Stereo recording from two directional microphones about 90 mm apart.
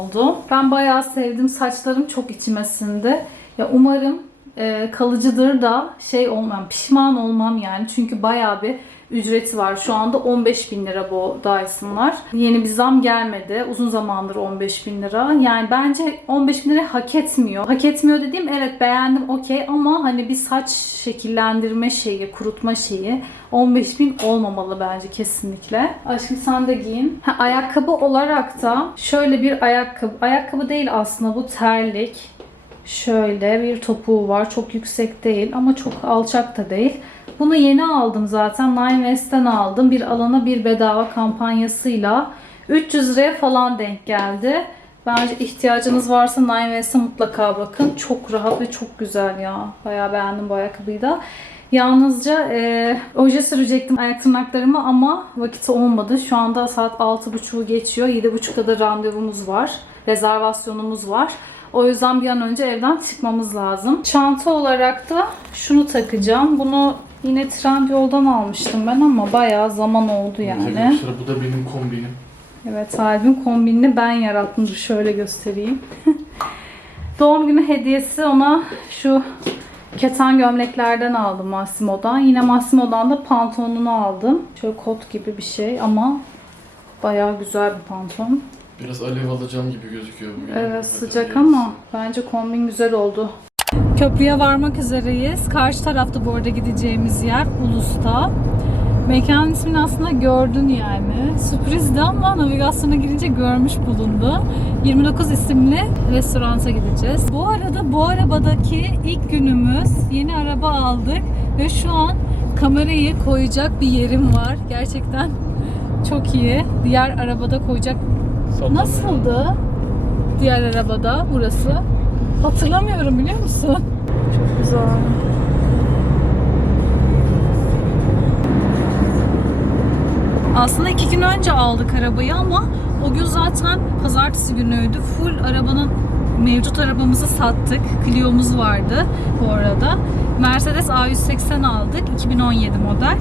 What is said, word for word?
oldu. Ben bayağı sevdim. Saçlarım çok içime sindi. Ya umarım e, kalıcıdır da şey olmam, pişman olmam yani. Çünkü bayağı bir ücreti var. Şu anda on beş bin lira bu Dyson'lar. Yeni bir zam gelmedi. Uzun zamandır on beş bin lira. Yani bence on beş bin lira hak etmiyor. Hak etmiyor dediğim, evet beğendim, okey, ama hani bir saç şekillendirme şeyi, kurutma şeyi on beş bin olmamalı bence kesinlikle. Aşkım sen de giyin. Ha, ayakkabı olarak da şöyle bir ayakkabı. Ayakkabı değil aslında, bu terlik. Şöyle bir topuğu var. Çok yüksek değil ama çok alçak da değil. Bunu yeni aldım zaten. Nine West'ten aldım. Bir alana bir bedava kampanyasıyla üç yüz liraya falan denk geldi. Bence ihtiyacınız varsa Nine West'e mutlaka bakın. Çok rahat ve çok güzel ya. Bayağı beğendim bu ayakkabıyı da. Yalnızca e, oje sürecektim ayak tırnaklarıma ama vakit olmadı. Şu anda saat altı buçuğu geçiyor. yedi buçukta da randevumuz var. Rezervasyonumuz var. O yüzden bir an önce evden çıkmamız lazım. Çanta olarak da şunu takacağım. Bunu yine Trendyol'dan almıştım ben ama bayağı zaman oldu yani. Sıra, bu da benim kombinim. Evet, Halbu'nun kombinini ben yarattım. Şöyle göstereyim. Doğum günü hediyesi ona şu keten gömleklerden aldım Massimo'dan. Yine Massimo'dan da pantolonunu aldım. Şöyle kot gibi bir şey ama bayağı güzel bir pantolon. Biraz alev alacağım gibi gözüküyor bugün. Evet, sıcak ama bence kombin güzel oldu. Köprüye varmak üzereyiz. Karşı tarafta bu arada gideceğimiz yer Ulus'ta. Mekanın ismini aslında gördün yani. Sürprizdi ama navigasyona girince görmüş bulundu. yirmi dokuz isimli restoranta gideceğiz. Bu arada bu arabadaki ilk günümüz. Yeni araba aldık ve şu an kamerayı koyacak bir yerim var. Gerçekten çok iyi. Diğer arabada koyacak. Nasıldı diğer arabada burası? Hatırlamıyorum, biliyor musun? Çok güzel. Aslında iki gün önce aldık arabayı ama o gün zaten pazartesi günüydü. Full arabanın, mevcut arabamızı sattık. Clio'muz vardı bu arada. Mercedes A yüz seksen aldık. iki bin on yedi model.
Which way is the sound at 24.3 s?
25° left (ahead or behind).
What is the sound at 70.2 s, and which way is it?
Speech, 20° left (ahead or behind).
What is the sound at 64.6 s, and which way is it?
Speech, 20° right (ahead or behind).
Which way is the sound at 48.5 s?
20° left (ahead or behind).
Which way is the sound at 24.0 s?
40° left (ahead or behind).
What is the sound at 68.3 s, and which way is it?
Speech, 15° right (ahead or behind).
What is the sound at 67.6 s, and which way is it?
Speech, 20° left (ahead or behind).